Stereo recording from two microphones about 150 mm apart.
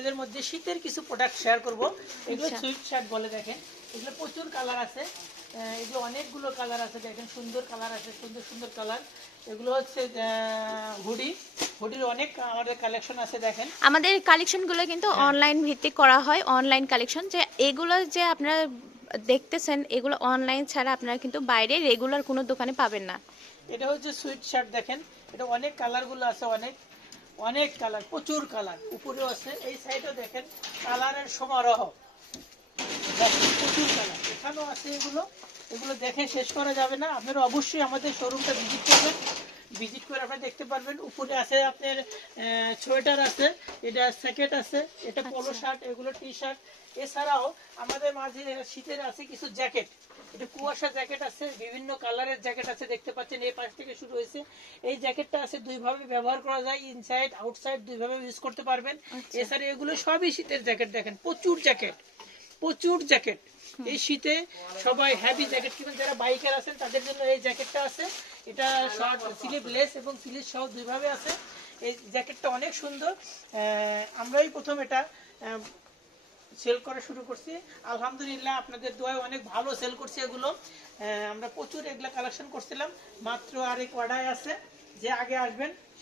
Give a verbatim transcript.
এর মধ্যে শীতের কিছু প্রোডাক্ট শেয়ার করব। এগুলো সুইফট শার্ট বলে, দেখেন এগুলো প্রচুর কালার আছে, এগুলো অনেকগুলো কালার আছে, দেখেন সুন্দর কালার আছে, সুন্দর সুন্দর কালার। এগুলো হচ্ছে হুডি, হুডির অনেক আমাদের কালেকশন আছে। দেখেন আমাদের কালেকশনগুলো কিন্তু অনলাইন ভিত্তিক করা হয়, অনলাইন কালেকশন। যে এগুলো যে আপনারা দেখতেছেন এগুলো অনলাইন ছাড়া আপনারা কিন্তু বাইরে রেগুলার কোনো দোকানে পাবেন না। এটা হচ্ছে সুইট শার্ট, দেখেন এটা অনেক কালারগুলো আছে, অনেক অনেক কালার, প্রচুর কালার, উপরেও আছে। এই সাইডেও দেখেন কালারের সমারোহ, প্রচুর কালার এখানেও আছে। এগুলো এগুলো দেখে শেষ করা যাবে না। আপনারা অবশ্যই আমাদের শোরুমটা ভিজিট করবেন, ভিজিট করে আপনারা দেখতে পারবেন। উপরে আছে আপনার সোয়েটার আছে, এটা জ্যাকেট আছে, এটা পোলো শার্ট, এগুলো টি শার্ট। এছাড়াও আমাদের মাঝে শীতের আছে কিছু জ্যাকেট, এটা কুয়াশা জ্যাকেট আছে, বিভিন্ন কালারের জ্যাকেট আছে, দেখতে পাচ্ছেন এই পাশ থেকে শুরু হয়েছে। এই জ্যাকেটটা আছে দুই ভাবে ব্যবহার করা যায়, ইনসাইড আউটসাইড দুই ভাবে ইউজ করতে পারবেন। এছাড়া এগুলো সবই শীতের জ্যাকেট, দেখেন প্রচুর জ্যাকেট, প্রচুর জ্যাকেট। এই শীতে সবাই হ্যাভি জ্যাকেট কিনবেন, যারা বাইকার আছেন তাদের জন্য এই জ্যাকেটটা আছে। এটা শর্ট স্লিভলেস এবং স্লিভ সহ দুই ভাবে আছে। এই জ্যাকেটটা অনেক সুন্দর। আমরাই প্রথম এটা সেল করা শুরু করছি, আলহামদুলিল্লাহ আপনাদের দোয়ায় অনেক ভালো সেল করছি। এগুলো আমরা প্রচুর এগুলা কালেকশন করছিলাম, মাত্র আরেক অর্ডার আছে, যে আগে আসবেন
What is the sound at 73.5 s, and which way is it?
Speech, 30° right (ahead or behind).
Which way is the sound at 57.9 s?
45° right (ahead or behind).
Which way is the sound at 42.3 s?
90° left.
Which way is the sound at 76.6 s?
Centre (ahead or behind).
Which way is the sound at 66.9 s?
50° right (ahead or behind).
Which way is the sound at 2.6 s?
40° left (ahead or behind).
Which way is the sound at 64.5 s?
90° right.